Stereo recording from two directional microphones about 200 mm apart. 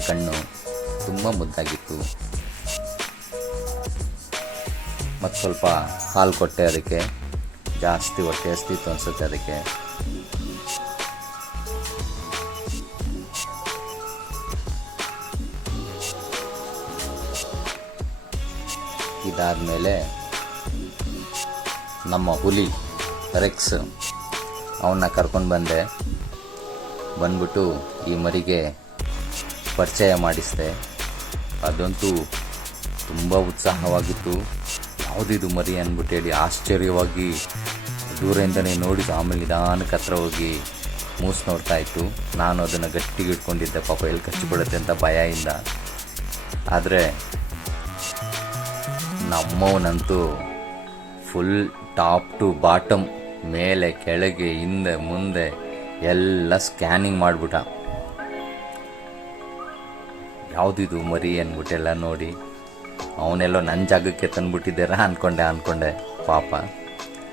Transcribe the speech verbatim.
ಕಣ್ಣು ತುಂಬ ಮುದ್ದಾಗಿತ್ತು. ಮತ್ತು ಸ್ವಲ್ಪ ಹಾಲು ಕೊಟ್ಟೆ, ಅದಕ್ಕೆ ಜಾಸ್ತಿ ಹೊಟ್ಟೆ ಹಸ್ತಿತ್ತು ಅನಿಸುತ್ತೆ ಅದಕ್ಕೆ. ಇದಾದಮೇಲೆ ನಮ್ಮ ಹುಲಿ ರೆಕ್ಸ್ ಅವನ್ನ ಕರ್ಕೊಂಡು ಬಂದೆ. ಬಂದ್ಬಿಟ್ಟು ಈ ಮರಿಗೆ ಪರಿಚಯ ಮಾಡಿಸಿದೆ. ಅದಂತೂ ತುಂಬ ಉತ್ಸಾಹವಾಗಿತ್ತು. ಯಾವುದಿದು ಮರಿ ಅಂದ್ಬಿಟ್ಟು ಹೇಳಿ ಆಶ್ಚರ್ಯವಾಗಿ ದೂರದಿಂದನೇ ನೋಡಿದ್ದು. ಆಮೇಲೆ ನಿಧಾನಕ್ಕೆ ಹತ್ರ ಹೋಗಿ ಮೂಸು ನೋಡ್ತಾ ಇತ್ತು. ನಾನು ಅದನ್ನು ಗಟ್ಟಿಗೆ ಇಟ್ಕೊಂಡಿದ್ದೆ, ಪಾಪ ಎಲ್ಲಿ ಕಚ್ಚಿಬಿಡುತ್ತೆ ಅಂತ ಭಯದಿಂದ. ಆದರೆ ನಮ್ಮವನಂತೂ ಫುಲ್ ಟಾಪ್ ಟು ಬಾಟಮ್, ಮೇಲೆ ಕೆಳಗೆ ಹಿಂದೆ ಮುಂದೆ ಎಲ್ಲ ಸ್ಕ್ಯಾನಿಂಗ್ ಮಾಡಿಬಿಟ್ಟ. ಯಾವುದಿದು ಮರಿ ಅಂದ್ಬಿಟ್ಟೆಲ್ಲ ನೋಡಿ ಅವನೆಲ್ಲೋ ನನ್ನ ಜಾಗಕ್ಕೆ ತಂದುಬಿಟ್ಟಿದ್ದಾರ ಅಂದ್ಕೊಂಡೆ ಅಂದ್ಕೊಂಡೆ ಪಾಪ.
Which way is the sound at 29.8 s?
15° right (ahead or behind).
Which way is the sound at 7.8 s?
15° right (ahead or behind).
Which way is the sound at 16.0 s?
Centre (ahead or behind).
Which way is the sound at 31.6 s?
Centre (ahead or behind).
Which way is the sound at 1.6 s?
20° right (ahead or behind).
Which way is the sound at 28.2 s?
20° right (ahead or behind).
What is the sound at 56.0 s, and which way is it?
Speech, 15° right (ahead or behind).